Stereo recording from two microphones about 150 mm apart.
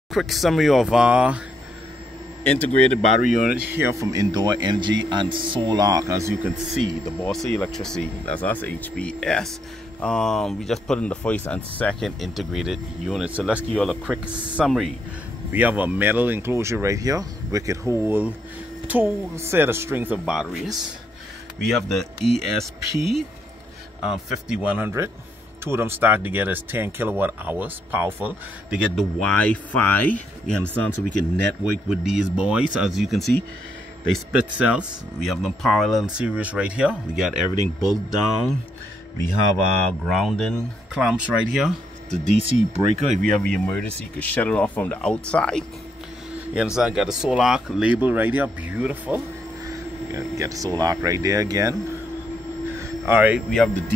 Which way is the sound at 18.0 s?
15° right (ahead or behind).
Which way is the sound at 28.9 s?
5° left (ahead or behind).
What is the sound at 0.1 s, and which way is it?
Speech, centre (ahead or behind).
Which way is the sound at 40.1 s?
Centre (ahead or behind).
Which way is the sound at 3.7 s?
20° right (ahead or behind).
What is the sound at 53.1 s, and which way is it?
Speech, 10° right (ahead or behind).